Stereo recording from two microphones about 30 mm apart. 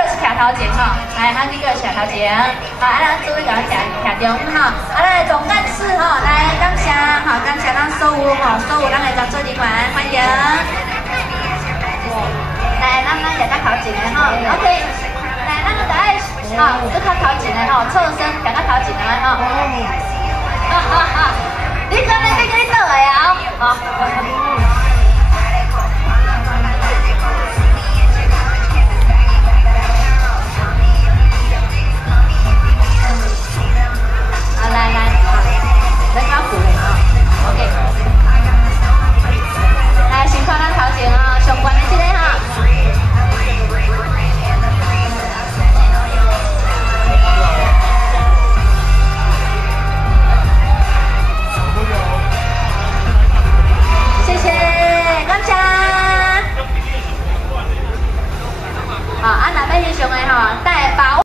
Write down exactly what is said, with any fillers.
徛头前吼，来，咱几个徛头前，好，啊，咱注意甲徛徛中吼，啊，咱的总干事吼，来感谢，吼，感谢咱所有吼，所有咱的工作人员，欢迎。来，咱咱徛到头前的吼 ，OK。来，咱就爱吼，做较头前的吼，侧身徛到头前的吼。哈哈哈！你今日你去倒来啊？哦。 来来，来较久的吼 ，OK。来，先看咱头前啊，上悬的这个哈。谢谢，感谢。好，啊，那边翕相的吼，带把握。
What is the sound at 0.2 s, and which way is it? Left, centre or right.
A woman's voice, centre.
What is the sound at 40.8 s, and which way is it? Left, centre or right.
Music, centre.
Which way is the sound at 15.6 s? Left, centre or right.
Centre.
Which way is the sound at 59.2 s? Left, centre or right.
Centre.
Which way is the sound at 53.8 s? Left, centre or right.
Centre.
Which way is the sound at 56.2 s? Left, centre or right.
Centre.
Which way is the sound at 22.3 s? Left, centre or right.
Centre.